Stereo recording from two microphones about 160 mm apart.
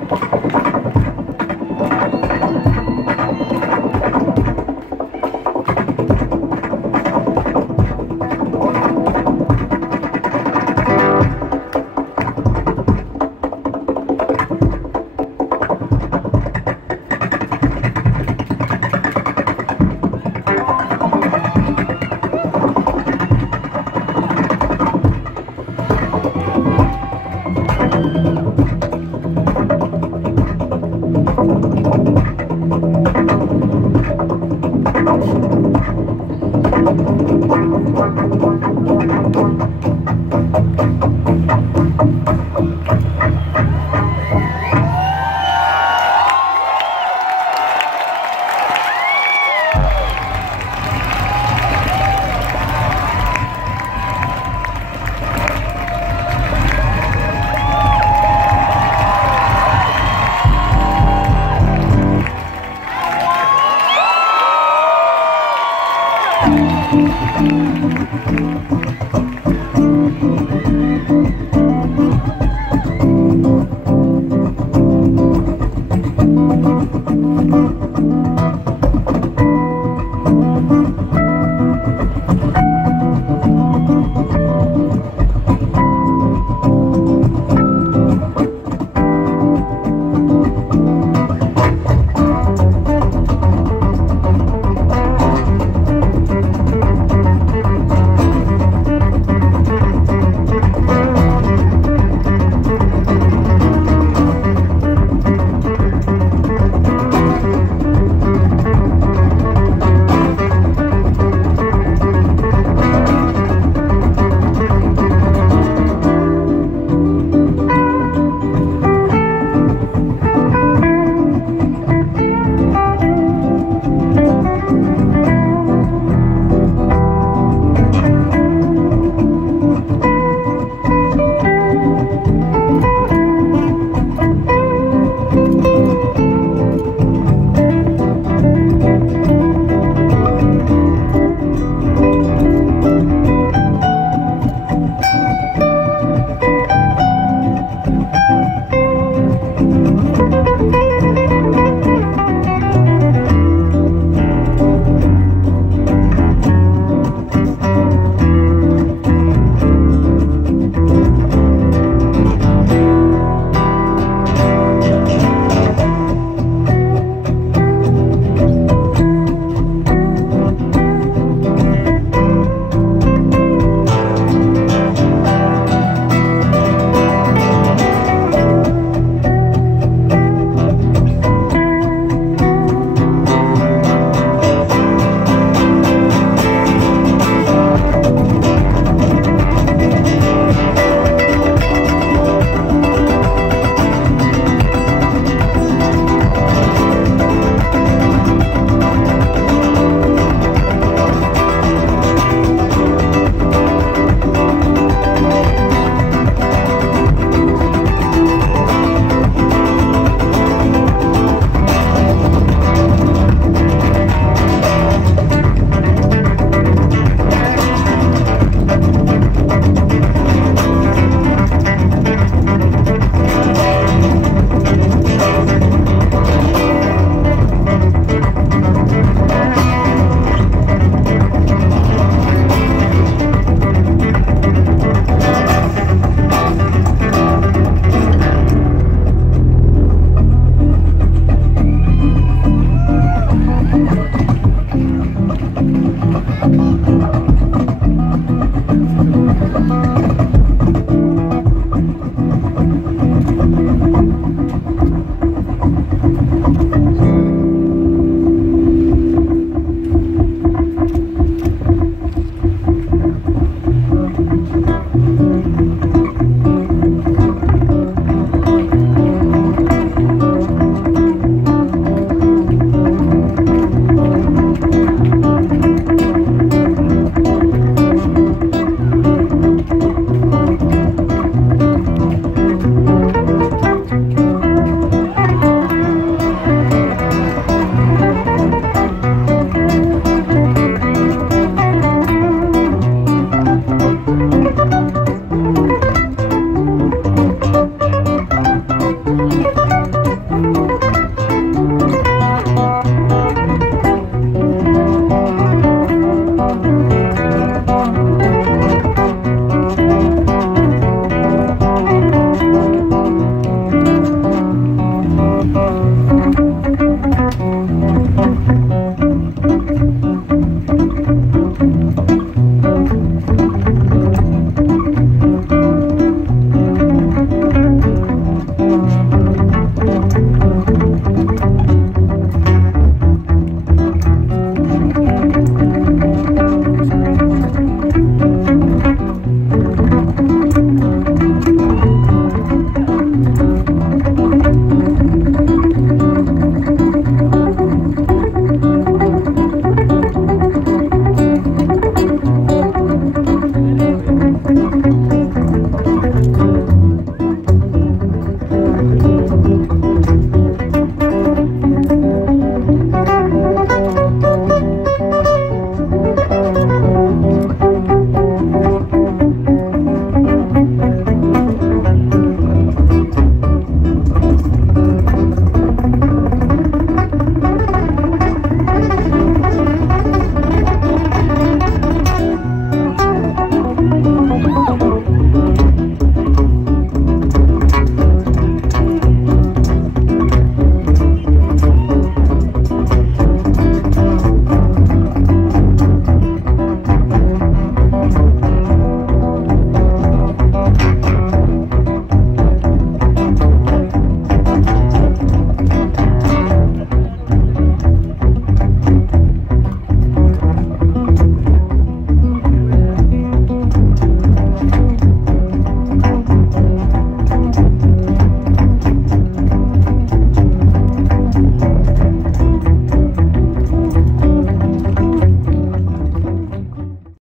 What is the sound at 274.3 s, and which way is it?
Music, 40° right (ahead or behind).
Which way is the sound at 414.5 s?
45° right (ahead or behind).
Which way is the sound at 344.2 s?
35° right (ahead or behind).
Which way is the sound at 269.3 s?
40° right (ahead or behind).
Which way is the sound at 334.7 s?
40° right (ahead or behind).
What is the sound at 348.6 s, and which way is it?
Music, 35° right (ahead or behind).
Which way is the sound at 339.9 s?
40° right (ahead or behind).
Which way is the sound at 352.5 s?
35° right (ahead or behind).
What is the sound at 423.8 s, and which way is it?
Music, 40° right (ahead or behind).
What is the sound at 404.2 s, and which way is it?
Music, 45° right (ahead or behind).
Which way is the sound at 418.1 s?
40° right (ahead or behind).